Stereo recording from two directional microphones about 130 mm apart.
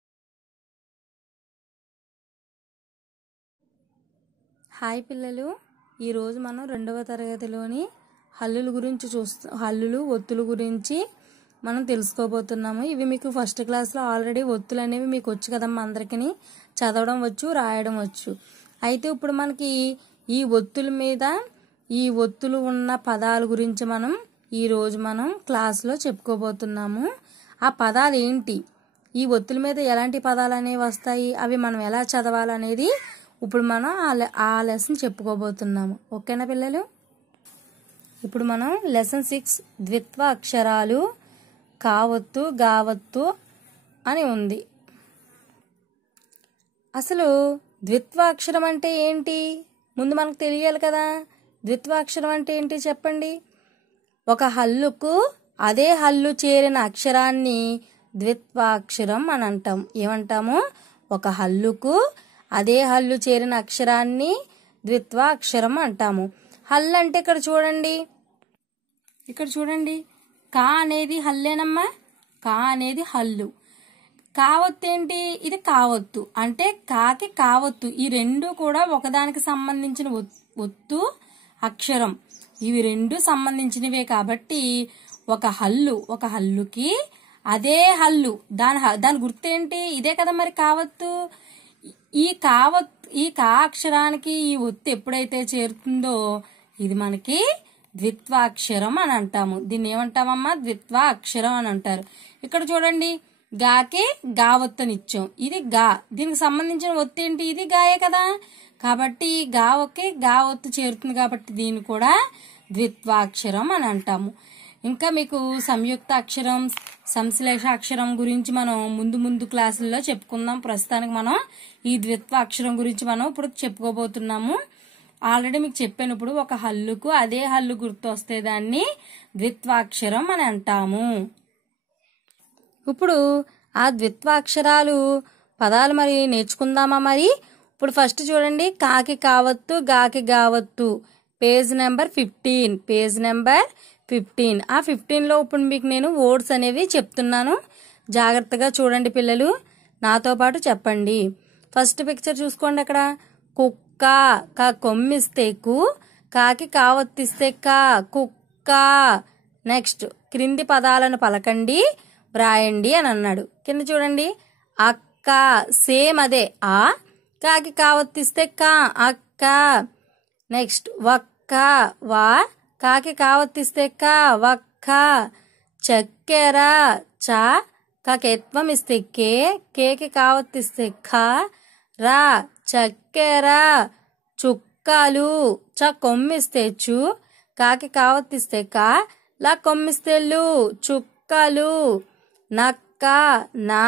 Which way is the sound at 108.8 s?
35° right (ahead or behind).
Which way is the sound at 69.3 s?
35° right (ahead or behind).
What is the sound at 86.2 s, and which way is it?
A woman's voice, 40° right (ahead or behind).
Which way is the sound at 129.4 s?
35° right (ahead or behind).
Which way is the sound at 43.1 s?
25° right (ahead or behind).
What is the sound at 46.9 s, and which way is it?
A woman's voice, 25° right (ahead or behind).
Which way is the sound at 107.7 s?
35° right (ahead or behind).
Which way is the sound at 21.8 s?
30° right (ahead or behind).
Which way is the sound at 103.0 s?
35° right (ahead or behind).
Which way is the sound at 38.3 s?
25° right (ahead or behind).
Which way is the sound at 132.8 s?
25° right (ahead or behind).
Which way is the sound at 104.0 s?
40° right (ahead or behind).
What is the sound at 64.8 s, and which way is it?
A woman's voice, 25° right (ahead or behind).